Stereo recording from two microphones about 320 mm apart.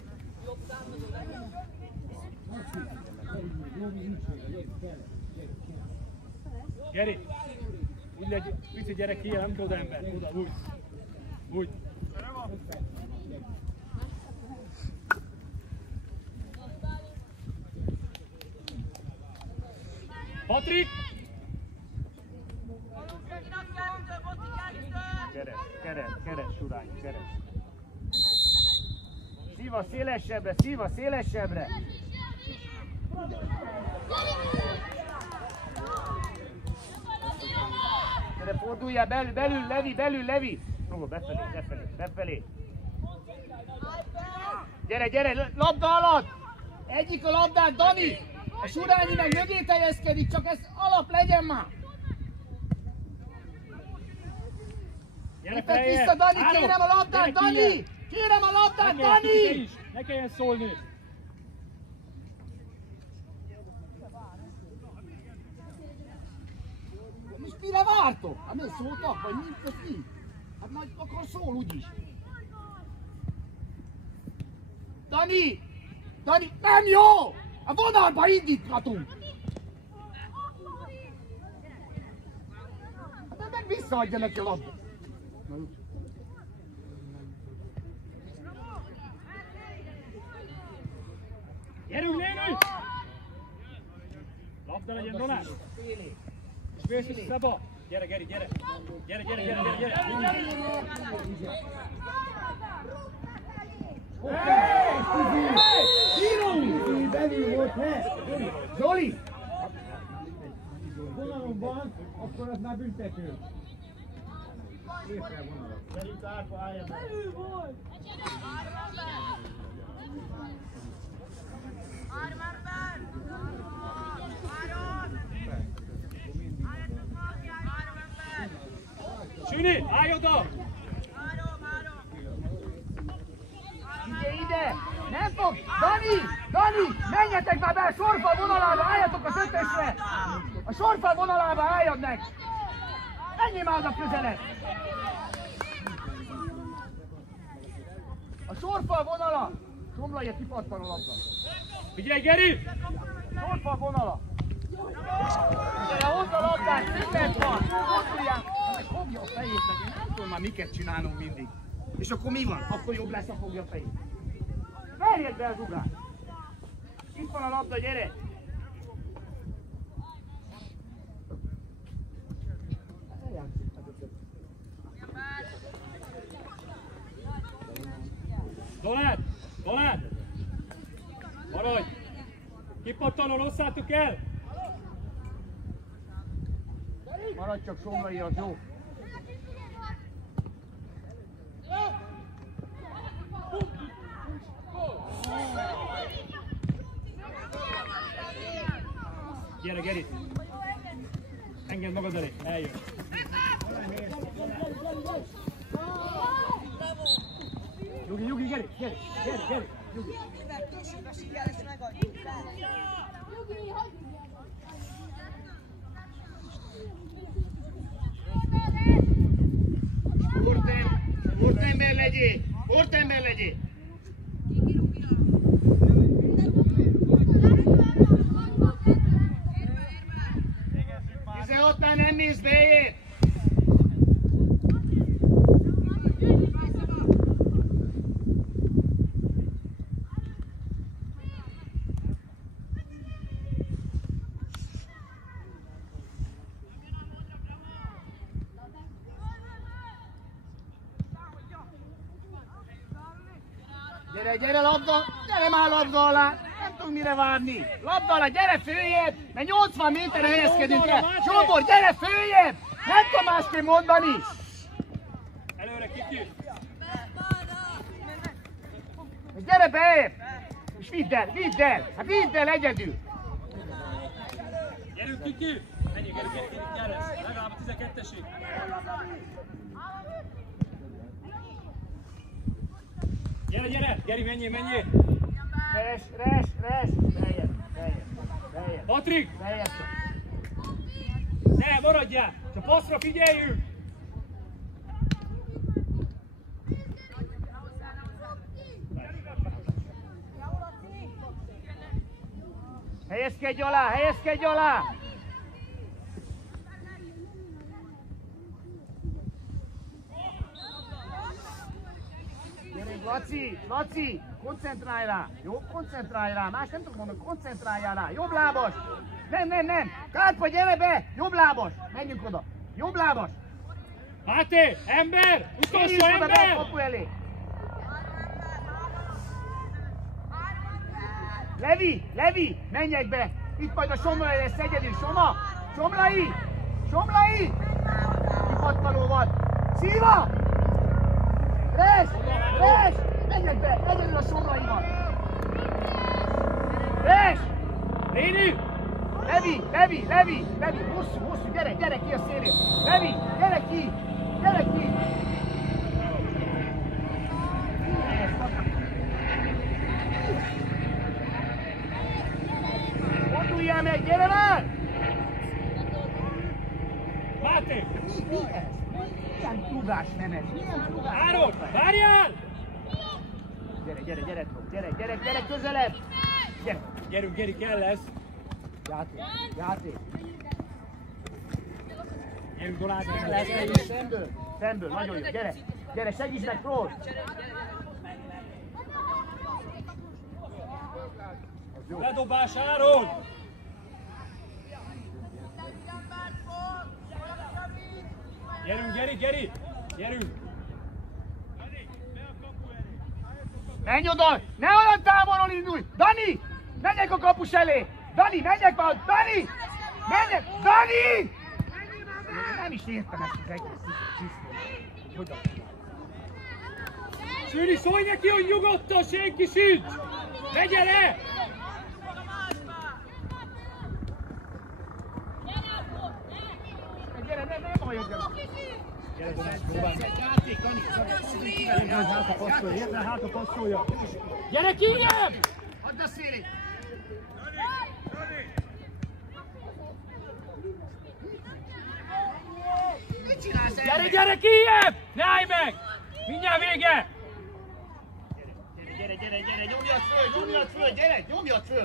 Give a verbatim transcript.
Geri! Úgy legyen, pici gyerek, ilyen, nem kell oda ember. Oda, úgy. Úgy. Patrik! Keres, keres, keres, Surány, keres. Szíva szélesebbre, szíva szélesebbre! Gyere, forduljál belül, belül, Levi, belül, Levi! Próbál, befelé, befelé, befelé! Gyere, gyere, labda alatt! Egyik a labdát, Dani! A Surányi meg mögé teljeszkedik, csak ez alap legyen már! Gyere vissza, Dani, kérem a labdát, Dani! Kérem a labdát, Dani! Ne kelljen szólni! És mire vártok? Hát miért szóltak? Vagy mit? Ez mi? Hát majd akkor szól úgyis. Dani! Dani, nem jó! A vonalba indítgatunk! Hát meg visszaadja neki a labdát. Gyerünk, Lénő! Labda legyen, Donát! És Vészus Szeba! Gyere, Geri, gyere! Gyere, gyere, gyere, gyere, gyere! Írunk! Belül volt, ne! Zoli! Vonalon van, akkor az már büntető. Észre vonalat. Gyerünk, Árpa, állja meg! Belül volt! Süni, állj oda! Ide, ide! Nem fog! Dani! Dani! Menjetek már be a sorfal vonalába! Álljatok az ötösre! A sorfal vonalába álljad meg! Menjél már oda közelebb! A sorfal vonala! Somlaiet kipattan a labda! Figyelj, Geri! Sorfal vonala! Gyere, hozd a labdát, szület van! Fordulják! Fogja a fejét meg, én nem tudom már miket csinálunk mindig. És akkor mi van? Akkor jobb lesz, ha fogja a fejét. Verjed be az ugrát! Itt van a labda, gyere! Donát! Donát! Maradj! Kipattanon, osszátok el! Maradj csak, Somlai, az jó! Gyere, Geri! Engedd magad elé, eljön! Nyugi, nyugi, Geri! Geri, Geri, Geri! Nyugi! Sportember legyél! Sportember legyél! tizenhatnál nem mész bejér! Gyere, gyere, labda! Gyere már labda alá! Nem tudunk mire várni! Labda alá, gyere följebb! Mert nyolcvan méterre helyezkedünk el! Zsombor, gyere följebb! Nem tudom másképp mondani! Előre, kicsit! Gyere be! És vidd el, vidd el! Hát vidd el egyedül! Gyerünk, Kiki! Menjünk, gyerünk, gyerünk, gyere! Legalább a tizenkettesig! Gyere, gyere! Geri, menjél, menjél! Res, res, res! Beljebb, beljebb, beljebb! Patrik! Beljebb csak! Ne, maradjál! Csak passzra figyeljünk! Helyezkedj alá, helyezkedj alá! Gyerünk, Laci, Laci, koncentrálj rá! Jó, koncentrálj rá, más nem tudok mondani, koncentráljál rá! Jobb lábas! Nem, nem, nem! Kárpa, gyere be! Jobb lábas! Menjünk oda! Jobb lábas! Máté, ember! Utolsó ember! Be, kapu elé! Levi, Levi, menjek be! Itt majd a Somlai lesz egyedül, Soma! Somlai! Somlai! Kipattanó van! Szíva! Res! Res! Menjek be! Egyedül a Somlai van! Res! Léni! Levi, Levi, Levi, Levi! Hosszú, hosszú, gyere, gyere ki a szélén! Levi, gyere ki! Gyere ki! Monduljál meg, gyere már! Máté! Mi, mi ez? Milyen tudás nem ez? Milyen tudás? Áron, várjál! Gyere, gyere, gyere, gyere, gyere, gyere közelebb! Gyere! Gyerünk, Geri, kell lesz! Játék, játék! Gyerünk, Dolát, kell lesz! Szemből, szemből, nagyon jó, gyere! Gyere, segíts meg, Frost! Ledobás, Áron! Gyerünk, Geri, Geri! Gyerünk! Menj oda! Ne olyan távolról indulj! Dani! Menjek a kapus elé! Dani, menjek már! Dani! Menjek! Dani! Nem is értem ezt az egész tisztét. Hogyan? Sűri, szólj neki, hogy nyugodtan, senki sincs! Vegye le! Gyere, ne, nem hajod el! Gyere, próbálj! Játék, Dani! Érden, hát a passzolja, érden, hát a passzolja! Gyere, kérjem! Add a szélét! Mit csinálsz el? Gyere, gyere, kérjem! Ne állj meg! Mindjárt vége! Gyere, gyere, gyere, gyere, nyomjad föl, nyomjad föl, gyere, nyomjad föl!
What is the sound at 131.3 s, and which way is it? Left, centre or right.
Boat, centre.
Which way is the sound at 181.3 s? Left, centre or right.
Centre.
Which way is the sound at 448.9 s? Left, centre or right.
Centre.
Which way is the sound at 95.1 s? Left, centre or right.
Left.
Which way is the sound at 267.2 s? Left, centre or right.
Centre.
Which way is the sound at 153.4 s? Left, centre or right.
Centre.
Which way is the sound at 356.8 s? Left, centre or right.
Left.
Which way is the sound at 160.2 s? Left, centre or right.
Centre.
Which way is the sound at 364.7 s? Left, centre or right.
Left.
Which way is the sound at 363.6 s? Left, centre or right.
Centre.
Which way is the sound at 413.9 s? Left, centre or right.
Centre.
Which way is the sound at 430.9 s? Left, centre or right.
Right.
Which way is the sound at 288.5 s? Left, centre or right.
Centre.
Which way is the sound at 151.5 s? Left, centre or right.
Left.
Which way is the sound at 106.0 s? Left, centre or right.
Centre.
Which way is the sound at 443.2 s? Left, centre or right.
Right.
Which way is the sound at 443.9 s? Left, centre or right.
Centre.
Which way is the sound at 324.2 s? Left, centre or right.
Left.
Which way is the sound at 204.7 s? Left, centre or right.
Centre.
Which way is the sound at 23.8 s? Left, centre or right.
Centre.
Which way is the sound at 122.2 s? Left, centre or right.
Centre.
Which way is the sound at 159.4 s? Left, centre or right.
Centre.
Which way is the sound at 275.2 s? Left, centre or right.
Centre.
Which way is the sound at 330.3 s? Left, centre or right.
Centre.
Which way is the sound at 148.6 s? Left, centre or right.
Centre.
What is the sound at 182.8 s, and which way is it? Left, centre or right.
Speech, left.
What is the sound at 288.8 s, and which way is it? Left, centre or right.
A man's voice, left.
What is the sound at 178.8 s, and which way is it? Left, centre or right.
Speech, left.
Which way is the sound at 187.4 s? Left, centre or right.
Centre.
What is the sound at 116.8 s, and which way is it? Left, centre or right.
Speech, centre.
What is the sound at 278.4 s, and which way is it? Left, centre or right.
Speech, centre.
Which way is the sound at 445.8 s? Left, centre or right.
Centre.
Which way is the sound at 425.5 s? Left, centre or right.
Centre.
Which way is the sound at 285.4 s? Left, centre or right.
Centre.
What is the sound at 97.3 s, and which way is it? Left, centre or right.
Speech, left.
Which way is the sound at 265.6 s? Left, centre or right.
Left.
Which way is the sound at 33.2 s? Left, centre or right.
Centre.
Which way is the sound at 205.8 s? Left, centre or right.
Centre.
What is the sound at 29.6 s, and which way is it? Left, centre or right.
Speech, centre.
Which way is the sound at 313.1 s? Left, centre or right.
Centre.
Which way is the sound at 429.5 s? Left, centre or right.
Left.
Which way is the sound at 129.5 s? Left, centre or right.
Left.